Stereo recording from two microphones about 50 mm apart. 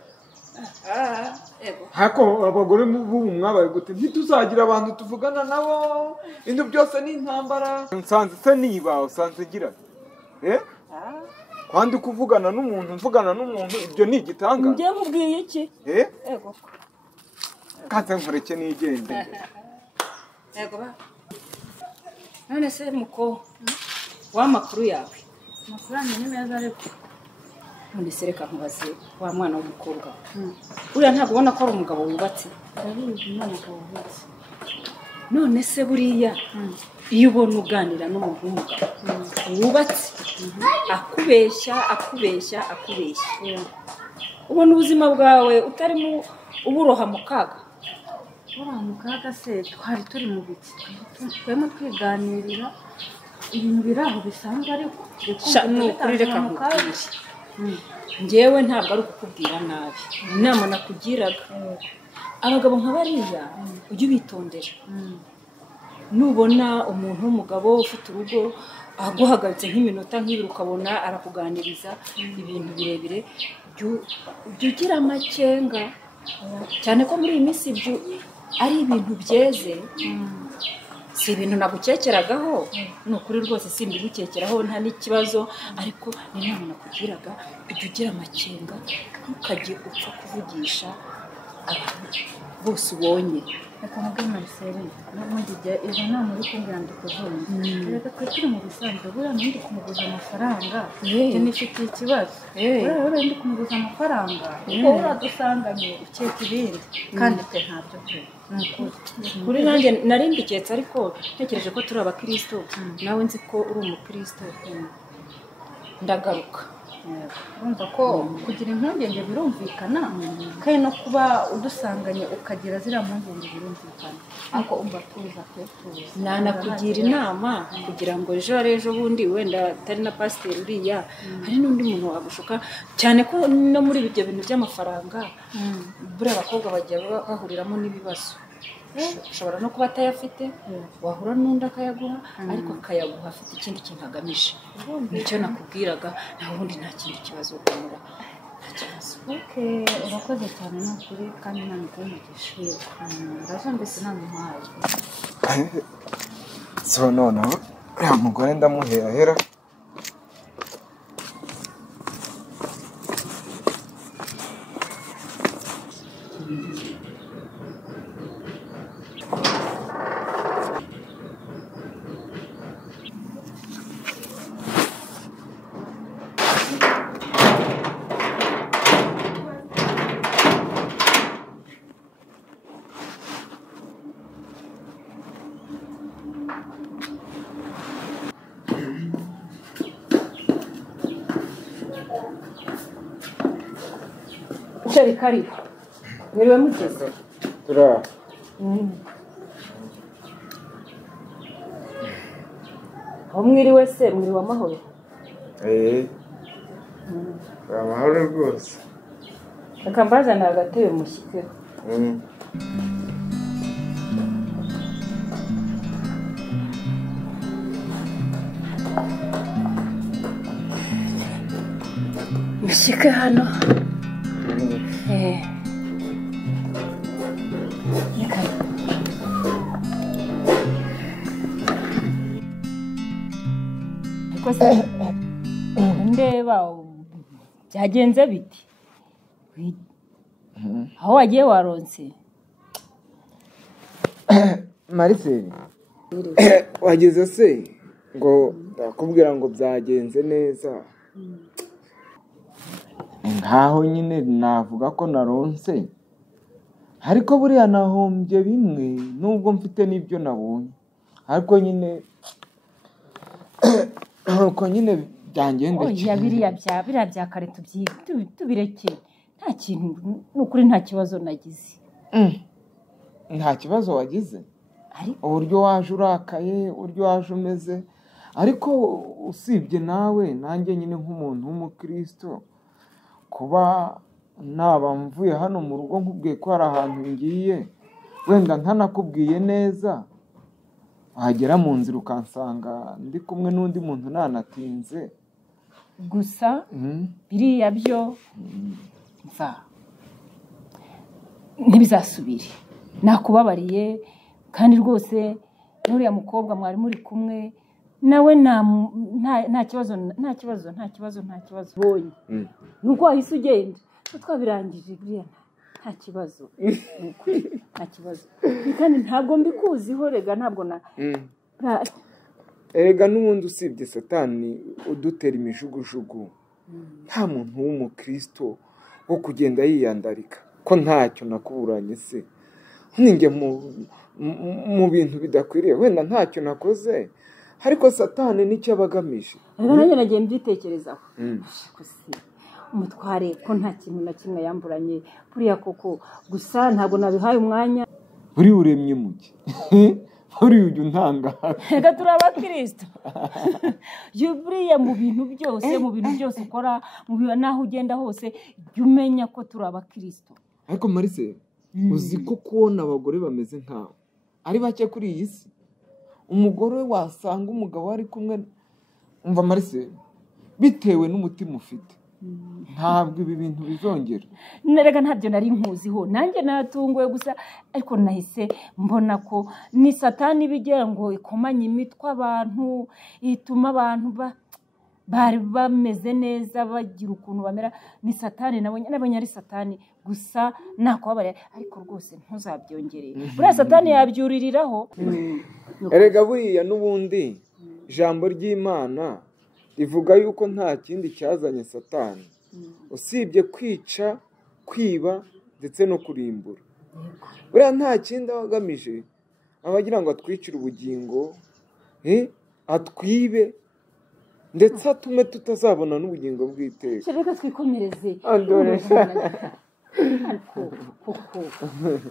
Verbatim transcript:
Ah, ego. Hako abagore mu mwabaye gute ntituzagira abantu tuvugana nabo indu byose ni intambara. Nsanze se niba usanze gira. Eh? Ah. Kwandi kuvugana n'umuntu mvugana n'umuntu ibyo ni igitanga. Ngiye mubwiye iki? Eh? Ego. Kanze nkureke nigende. Ego ba. None se muko wa makuru yawe. Mafaranga ni meza ariko. None se reka nkubaze wa mwana w'umukobwa. Uriya ntabwo ubona ko ari umugabo wubatse. Arabizi umwana ko wubatse. None se buriya iyo ubona uganira n'umuntu w'umugabo wubatse akubeshya akubeshya akubeshya. Ubona ubuzima bwawe utarimo uburoha mu kaga. Ura mu kaga se twari turi mu biki. Twemo twiganirira ibintu biraho bisanzwe ariko kuri reka nkubwire. Ngewe ntabwo ari ukukubwira nabi. Inama nakugiraga abagabo nk'abariya ujye ubitondera. Nubona umuntu w'umugabo ufite urugo aguhagaritse nk'iminota nk'ibiri ukabona arakuganiriza ibintu birebire ugira amakenga cyane ko muri iyi minsi ibyo ari ibintu byeze. Si ibintu nagukekeragaho no kuri rwose simbi gukekeraho nta n'ikibazo ariko ni none nakugiraga ujye ugira amakenga ntukajye upfa kuvugisha abantu bose ubonye. Reka mubwe Marcel namugijya izo nama uri kumbwira ndikuzumva. Reka twitire mu bisanzwe buriya ndi kumuguza amafaranga cyo nifite ikibazo. Buriya ndi kumuguza amafaranga uko uradusanganye ukeka ibindi kandi pe ntabyo pe. Kuri nanjye nari mbiketse ariko ntekereje ko turi abakristo nawe nzi ko uri umukristo ndagaruka. Urumva ko kugira impungenge birumvikana kandi no kuba udusanganye ukagira zira mpungenge birumvikana ariko umva tuza pe nanakugira inama kugira ngo ejo arejo bundi wenda tari na pastor uriya hari n'undi muntu wagushuka cyane ko no muri ibyo bintu by'amafaranga buri abakobwa bajya bahuriramo n'ibibazo. Ushobora no kuba atayafite wahura n'undi akayaguha ariko akayaguha afite ikindi kintu agamije. Nicyo nakubwiraga naho ubundi nta kindi kibazo ukora nta kibazo. Okay, urakoze cyane n'ukuri kandi nta nikumenyesha. Ndaje mbese namuhaye. So none ya mugore ndamuhera hera. Cheri karibu. Mwiriwe mugeze. Tura. Mm. Omwiriwe se mwiriwe amahoro. Eh. Mm. Amahoro rwose. Akambaza na gateye mushyi. Mm. Nashike hano. Eh. Okay. Kwese ndeba byagenze biti. Aho wagiye waronse? Mariseli. Wageze se ngo bakubwira ngo byagenze neza. Nkaho nyine navuga ko naronse. Ariko buriya nahombye bimwe nubwo mfite nibyo nabonye. Ariko nyine ko nyine byangendekeye. Oya biriya bya biriya bya kare tubyi tubirekeye. Nta kintu nukuri nta kibazo nagize. Mm. Nta kibazo wagize? Ariko uburyo waje urakaye, uburyo waje umeze. Ariko usibye nawe nanjye nyine nk'umuntu w'umukristo kuba naba mvuye hano mu rugo nkubwiye ko hari ahantu ngiye wenda ntanakubwiye neza wagera mu nzira ukansanga ndi kumwe n'undi muntu nanatinze gusa biriya byo mva ntibizasubire nakubabariye kandi rwose n'uriya mukobwa mwari muri kumwe nawe nta nta kibazo nta kibazo nta kibazo nta kibazo bonye nuko ahise ugenda twabirangije buriya nta kibazo nta kibazo kandi ntabwo mbikuziho rega ntabwo na erega n'ubundi usibye satani udutera imijugujugu nta muntu w'umukristo wo kugenda yiyandarika ko ntacyo nakuburanye se ninge mu mu bintu bidakwiriye wenda ntacyo nakoze ariko satani nicyo abagamije nanjye nagiye mbyitekerezaho umutware ko nta kintu na kimwe yamburanye buriya koko gusa ntabwo nabihaye umwanya buri uremye muke buri ujye untanga reka turabakristo buriya mu bintu byose mu bintu byose ukora mu biba naho ugenda hose jya umenya ko turabakristo ariko Marise uzi ko kubona abagore bameze nkawe ari bake kuri iyi si umugore wasanga umugabo ari kumwe umva Marise bitewe n'umutima ufite ntabwo ibi bintu bizongera nerega ntabyo nari nkuziho nanjye natunguye gusa ariko nahise mbona ko ni satani bigera ngo ikomanye imitwe abantu ituma abantu bari bameze neza bagira ukuntu bamera ni satani nabonye nabonye ari satani gusa nakubabare ariko rwose ntuzabyongereye buriya satani yabyuririraho erega buriya n'ubundi ijambo ry'Imana rivuga yuko nta kindi cyazanye satani usibye kwica kwiba ndetse no kurimbura buriya nta kindi abagamije abagira ngo atwicire ubugingo eh atwibe ndetse atume tutazabona n'ubugingo bw'iteka reka twikomereze andore koko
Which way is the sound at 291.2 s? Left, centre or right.
Centre.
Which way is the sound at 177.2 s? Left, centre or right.
Left.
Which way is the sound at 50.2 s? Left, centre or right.
Centre.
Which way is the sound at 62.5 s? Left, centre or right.
Centre.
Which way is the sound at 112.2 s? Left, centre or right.
Centre.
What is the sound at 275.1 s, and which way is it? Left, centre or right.
Speech, centre.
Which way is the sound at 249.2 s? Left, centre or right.
Left.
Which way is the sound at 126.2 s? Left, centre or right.
Centre.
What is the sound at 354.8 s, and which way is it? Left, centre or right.
Speech, centre.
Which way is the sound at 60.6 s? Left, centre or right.
Centre.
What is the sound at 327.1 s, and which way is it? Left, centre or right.
Speech, left.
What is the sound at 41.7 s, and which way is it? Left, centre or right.
Speech, right.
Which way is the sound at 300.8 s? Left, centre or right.
Centre.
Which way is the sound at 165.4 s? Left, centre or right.
Right.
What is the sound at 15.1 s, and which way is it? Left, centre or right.
Speech, centre.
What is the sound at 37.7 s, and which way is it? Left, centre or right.
A woman's voice, centre.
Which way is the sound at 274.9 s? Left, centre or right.
Centre.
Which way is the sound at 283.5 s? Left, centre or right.
Centre.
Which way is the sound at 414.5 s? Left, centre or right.
Left.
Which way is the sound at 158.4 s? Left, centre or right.
Left.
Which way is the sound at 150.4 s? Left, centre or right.
Centre.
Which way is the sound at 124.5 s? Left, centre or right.
Centre.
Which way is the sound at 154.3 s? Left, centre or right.
Right.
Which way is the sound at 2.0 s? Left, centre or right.
Centre.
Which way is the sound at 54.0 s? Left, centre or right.
Centre.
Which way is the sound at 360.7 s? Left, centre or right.
Centre.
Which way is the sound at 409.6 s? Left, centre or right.
Left.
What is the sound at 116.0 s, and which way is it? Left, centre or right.
Speech, centre.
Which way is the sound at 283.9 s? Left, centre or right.
Centre.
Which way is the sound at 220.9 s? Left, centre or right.
Right.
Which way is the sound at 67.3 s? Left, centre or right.
Centre.